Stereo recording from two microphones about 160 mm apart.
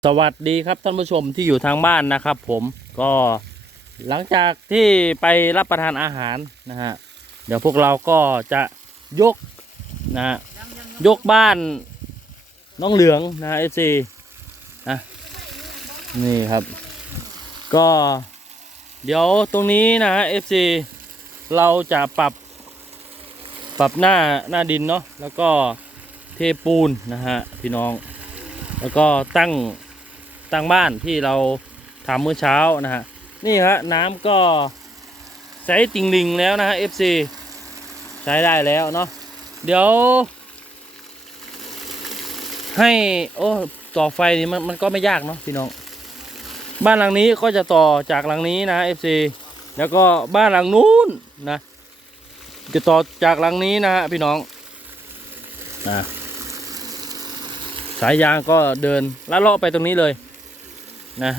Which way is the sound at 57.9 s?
5° left (ahead or behind).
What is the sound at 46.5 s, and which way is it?
Speech, 10° right (ahead or behind).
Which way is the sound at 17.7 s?
20° left (ahead or behind).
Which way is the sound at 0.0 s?
35° right (ahead or behind).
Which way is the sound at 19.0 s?
Centre (ahead or behind).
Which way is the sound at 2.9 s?
10° left (ahead or behind).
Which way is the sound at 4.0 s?
25° right (ahead or behind).